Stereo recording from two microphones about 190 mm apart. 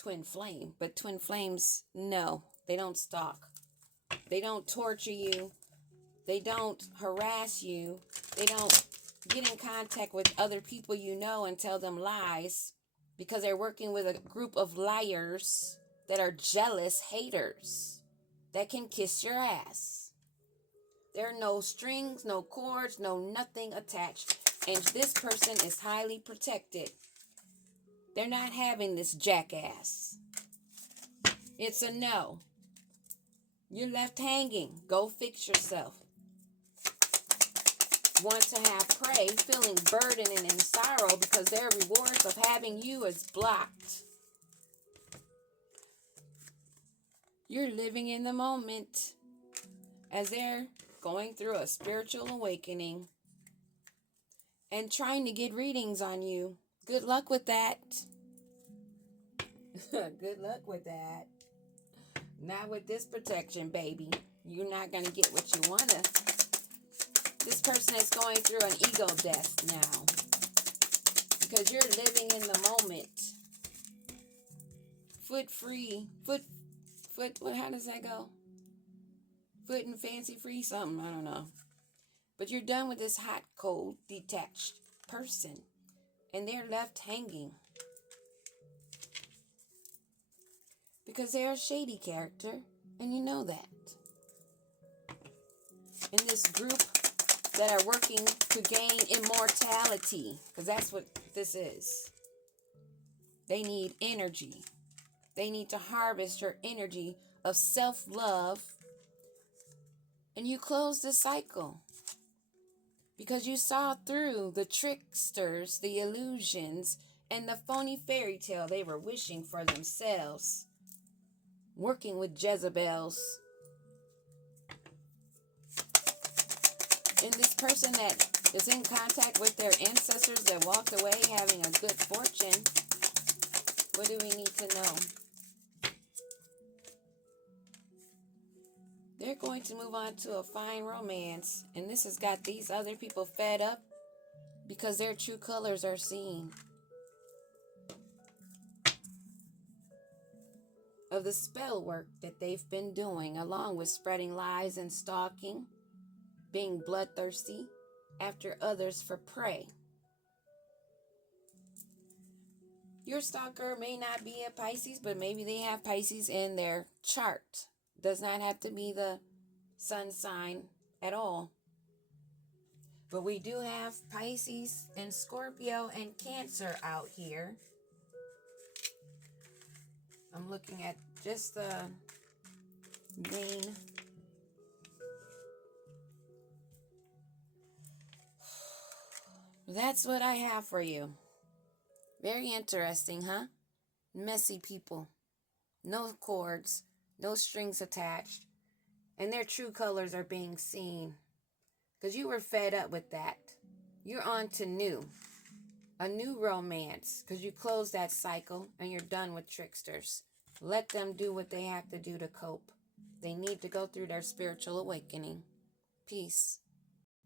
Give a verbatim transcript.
Twin Flame. But Twin Flames, no, they don't stalk. They don't torture you. They don't harass you. They don't get in contact with other people you know and tell them lies, because they're working with a group of liars that are jealous haters that can kiss your ass. There are no strings, no cords, no nothing attached. And this person is highly protected. They're not having this jackass. It's a no. You're left hanging. Go fix yourself. Want to have prey, feeling burden and in sorrow because their rewards of having you is blocked. You're living in the moment as they're going through a spiritual awakening and trying to get readings on you. Good luck with that. Good luck with that. Not with this protection, baby. You're not going to get what you want to. This person is going through an ego death now, because you're living in the moment. Foot free. Foot, foot, what, how does that go? Foot and fancy free something, I don't know. But you're done with this hot, cold, detached person, and they're left hanging. Because they're a shady character, and you know that. In this group that are working to gain immortality, because that's what this is. They need energy. They need to harvest your energy of self-love, and you close the cycle because you saw through the tricksters, the illusions, and the phony fairy tale they were wishing for themselves, working with Jezebels. And this person that is in contact with their ancestors that walked away having a good fortune, what do we need to know? They're going to move on to a fine romance, and this has got these other people fed up because their true colors are seen. Of the spell work that they've been doing, along with spreading lies and stalking, being bloodthirsty after others for prey. Your stalker may not be a Pisces, but maybe they have Pisces in their chart. Does not have to be the sun sign at all. But we do have Pisces and Scorpio and Cancer out here. I'm looking at just the main That's what I have for you. Very interesting, huh? Messy people. No cords, no strings attached. And their true colors are being seen. Because you were fed up with that. You're on to new. A new romance. Because you closed that cycle and you're done with tricksters. Let them do what they have to do to cope. They need to go through their spiritual awakening. Peace.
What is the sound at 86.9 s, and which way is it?
Speech, 25° right (ahead or behind).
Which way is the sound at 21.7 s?
20° right (ahead or behind).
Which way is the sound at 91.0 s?
30° right (ahead or behind).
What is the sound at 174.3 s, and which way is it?
Speech, 15° right (ahead or behind).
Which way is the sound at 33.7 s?
30° right (ahead or behind).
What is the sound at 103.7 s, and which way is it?
A woman's voice, 30° right (ahead or behind).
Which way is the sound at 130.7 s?
10° right (ahead or behind).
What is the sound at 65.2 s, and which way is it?
Bird, 15° right (ahead or behind).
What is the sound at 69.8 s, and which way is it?
Typing, 15° right (ahead or behind).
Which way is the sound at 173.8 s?
20° right (ahead or behind).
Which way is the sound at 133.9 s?
15° right (ahead or behind).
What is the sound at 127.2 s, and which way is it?
Speech, 15° right (ahead or behind).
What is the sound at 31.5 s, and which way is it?
Speech, 30° right (ahead or behind).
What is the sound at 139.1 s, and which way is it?
Speech, 25° right (ahead or behind).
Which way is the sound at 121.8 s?
25° right (ahead or behind).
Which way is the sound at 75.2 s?
30° right (ahead or behind).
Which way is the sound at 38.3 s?
15° right (ahead or behind).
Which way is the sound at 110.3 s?
25° right (ahead or behind).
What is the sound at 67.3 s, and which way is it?
Speech, 15° right (ahead or behind).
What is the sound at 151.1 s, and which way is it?
Speech, 20° right (ahead or behind).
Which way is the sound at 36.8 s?
15° right (ahead or behind).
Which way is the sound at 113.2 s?
25° right (ahead or behind).